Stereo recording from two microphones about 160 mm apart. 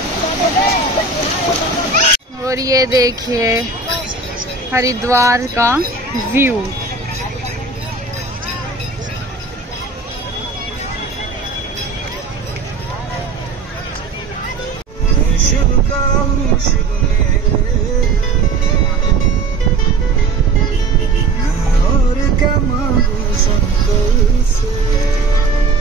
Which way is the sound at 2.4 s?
20° right (ahead or behind).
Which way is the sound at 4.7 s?
20° right (ahead or behind).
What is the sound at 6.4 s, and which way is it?
Speech, 15° right (ahead or behind).